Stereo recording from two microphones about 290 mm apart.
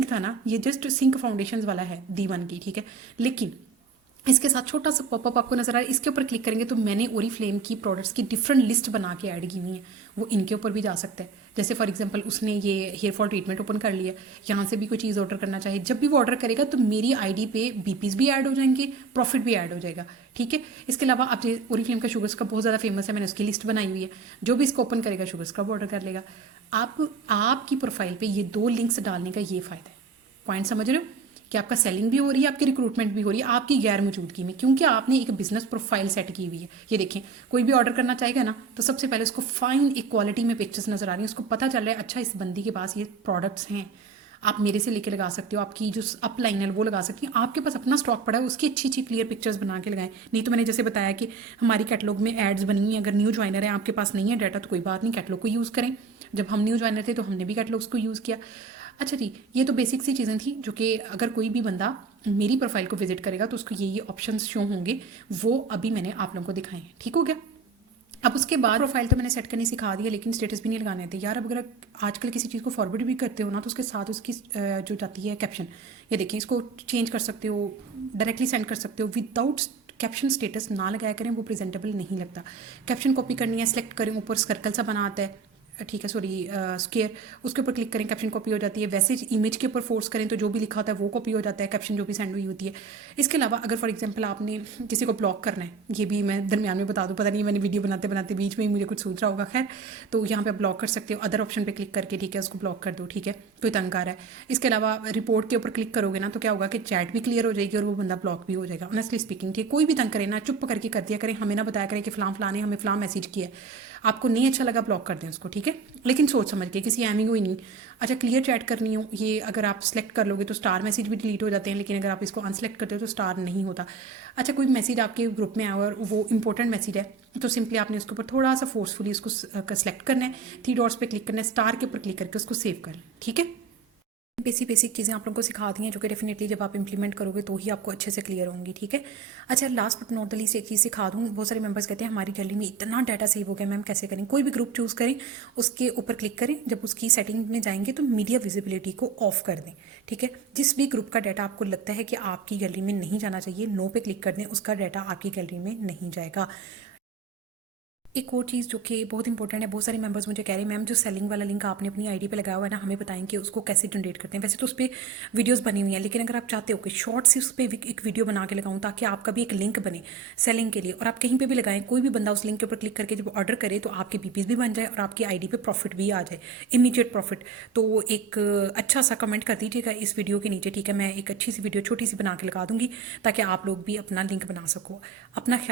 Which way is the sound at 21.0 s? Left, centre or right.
Right.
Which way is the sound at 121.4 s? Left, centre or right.
Right.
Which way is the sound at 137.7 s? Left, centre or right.
Right.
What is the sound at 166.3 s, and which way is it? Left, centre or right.
A woman's voice, right.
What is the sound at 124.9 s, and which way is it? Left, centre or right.
A woman's voice, right.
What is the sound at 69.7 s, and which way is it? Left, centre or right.
A woman's voice, right.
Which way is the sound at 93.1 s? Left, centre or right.
Right.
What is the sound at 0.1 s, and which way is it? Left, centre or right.
A woman's voice, right.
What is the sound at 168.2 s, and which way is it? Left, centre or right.
A woman's voice, right.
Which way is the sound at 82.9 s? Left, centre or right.
Right.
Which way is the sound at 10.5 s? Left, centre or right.
Right.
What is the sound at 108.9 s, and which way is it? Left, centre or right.
A woman's voice, right.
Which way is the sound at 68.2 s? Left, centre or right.
Right.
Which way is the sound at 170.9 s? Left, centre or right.
Right.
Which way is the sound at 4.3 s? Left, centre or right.
Right.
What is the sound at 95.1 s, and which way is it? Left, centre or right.
Speech, right.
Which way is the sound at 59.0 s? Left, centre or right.
Right.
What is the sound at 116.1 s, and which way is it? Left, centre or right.
A woman's voice, right.